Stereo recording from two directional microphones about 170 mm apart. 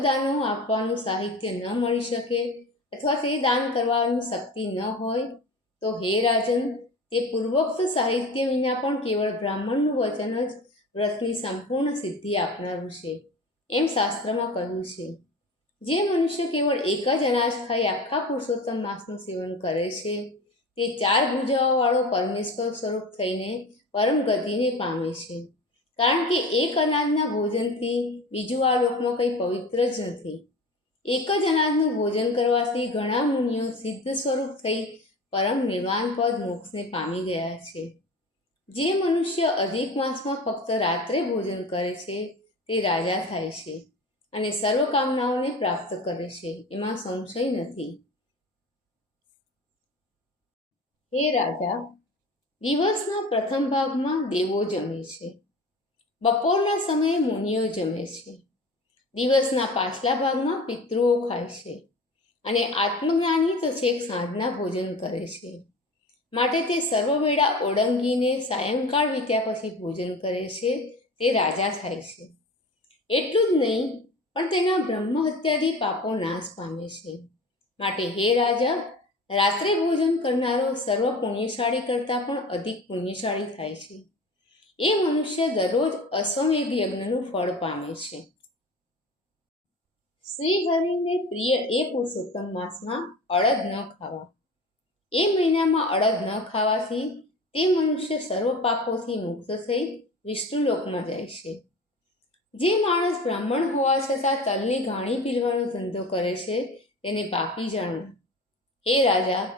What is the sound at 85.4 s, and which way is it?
A woman's voice, 30° left (ahead or behind).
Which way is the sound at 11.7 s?
30° left (ahead or behind).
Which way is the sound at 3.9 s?
30° left (ahead or behind).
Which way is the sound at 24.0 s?
35° left (ahead or behind).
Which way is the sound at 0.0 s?
30° left (ahead or behind).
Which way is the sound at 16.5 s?
35° left (ahead or behind).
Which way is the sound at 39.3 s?
35° left (ahead or behind).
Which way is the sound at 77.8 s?
30° left (ahead or behind).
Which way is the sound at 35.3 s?
35° left (ahead or behind).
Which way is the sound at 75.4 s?
30° left (ahead or behind).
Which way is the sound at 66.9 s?
30° left (ahead or behind).